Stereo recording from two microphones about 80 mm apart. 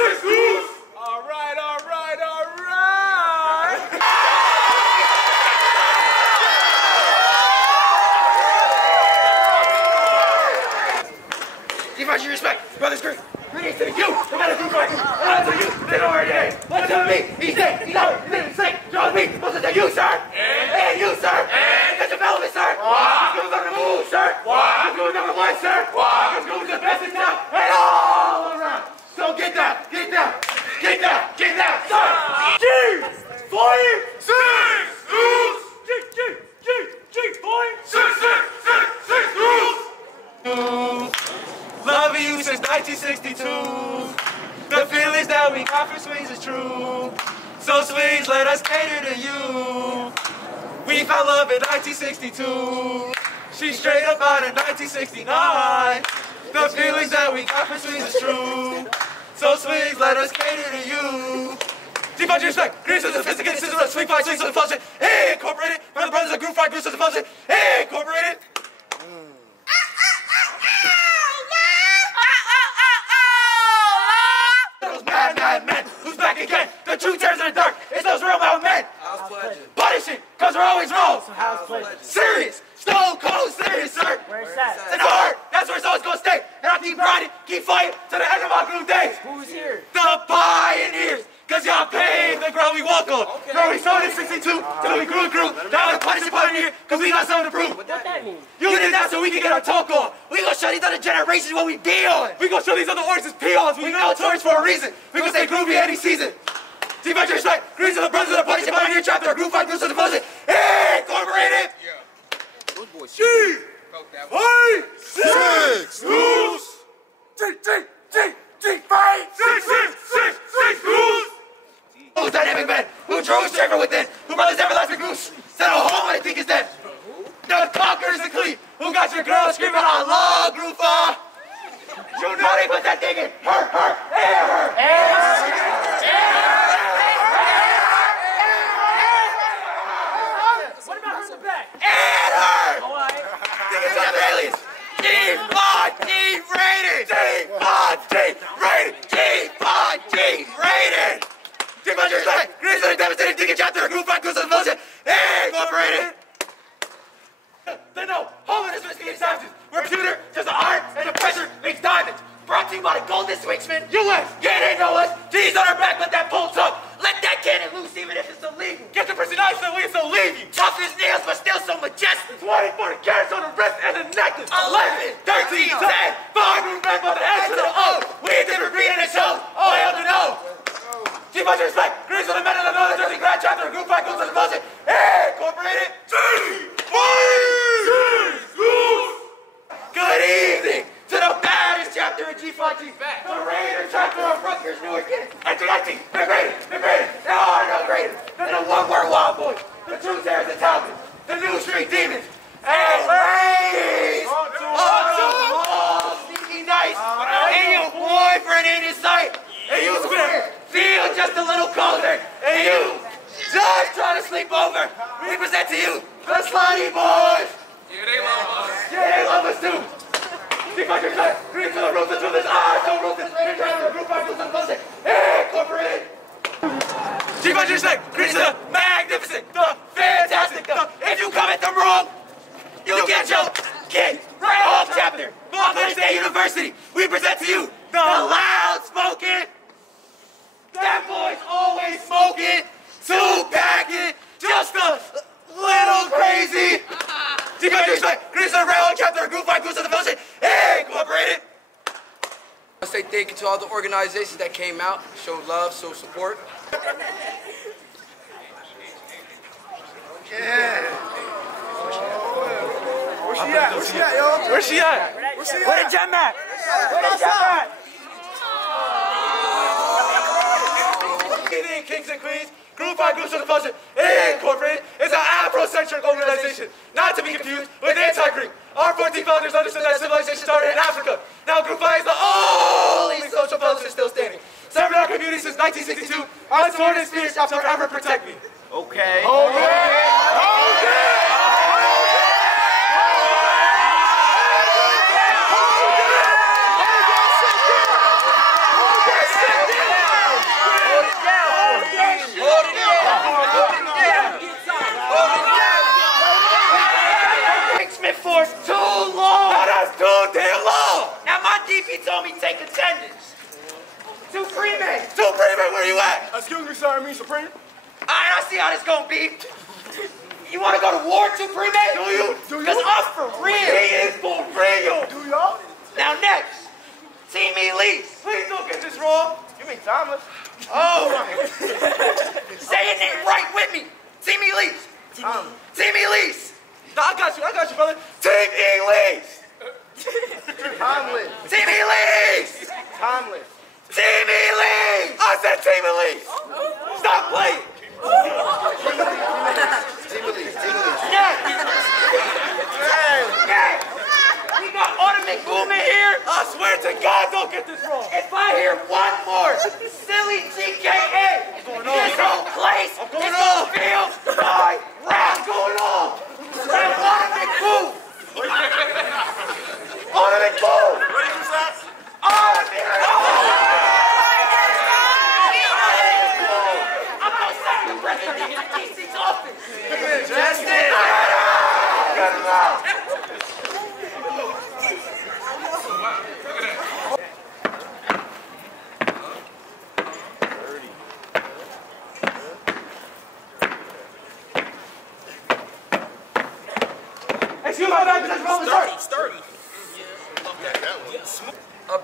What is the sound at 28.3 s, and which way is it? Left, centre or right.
Battle cry, centre.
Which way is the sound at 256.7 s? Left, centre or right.
Right.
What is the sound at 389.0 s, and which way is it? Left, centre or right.
Chop, centre.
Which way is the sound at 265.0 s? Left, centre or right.
Right.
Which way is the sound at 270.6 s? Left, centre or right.
Left.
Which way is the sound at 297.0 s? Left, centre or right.
Right.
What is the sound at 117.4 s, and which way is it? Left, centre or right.
Speech, right.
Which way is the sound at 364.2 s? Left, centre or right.
Right.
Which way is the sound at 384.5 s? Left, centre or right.
Right.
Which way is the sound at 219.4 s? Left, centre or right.
Centre.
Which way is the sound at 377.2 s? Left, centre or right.
Centre.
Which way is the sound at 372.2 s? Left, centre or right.
Centre.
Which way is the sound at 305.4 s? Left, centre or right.
Right.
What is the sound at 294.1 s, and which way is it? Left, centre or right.
Crowd, right.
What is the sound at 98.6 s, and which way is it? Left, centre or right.
A man's voice, centre.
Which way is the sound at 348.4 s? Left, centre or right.
Right.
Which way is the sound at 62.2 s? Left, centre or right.
Centre.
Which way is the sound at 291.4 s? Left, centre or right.
Right.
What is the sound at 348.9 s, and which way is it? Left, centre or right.
Chatter, right.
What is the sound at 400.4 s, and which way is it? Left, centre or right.
Chop, centre.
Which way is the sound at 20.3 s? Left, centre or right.
Right.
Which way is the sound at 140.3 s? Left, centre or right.
Right.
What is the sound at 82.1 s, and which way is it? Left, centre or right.
Battle cry, centre.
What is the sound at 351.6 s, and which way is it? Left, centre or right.
Chatter, right.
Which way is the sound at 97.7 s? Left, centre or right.
Right.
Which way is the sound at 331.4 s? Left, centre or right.
Right.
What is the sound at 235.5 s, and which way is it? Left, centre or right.
A man's voice, centre.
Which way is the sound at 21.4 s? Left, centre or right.
Right.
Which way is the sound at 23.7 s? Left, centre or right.
Centre.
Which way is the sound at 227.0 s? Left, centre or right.
Centre.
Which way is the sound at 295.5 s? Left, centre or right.
Right.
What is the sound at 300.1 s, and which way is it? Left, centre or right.
Run, right.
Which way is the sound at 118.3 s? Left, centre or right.
Right.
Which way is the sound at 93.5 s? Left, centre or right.
Centre.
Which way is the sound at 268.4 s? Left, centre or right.
Right.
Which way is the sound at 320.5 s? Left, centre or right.
Centre.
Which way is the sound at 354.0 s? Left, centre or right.
Right.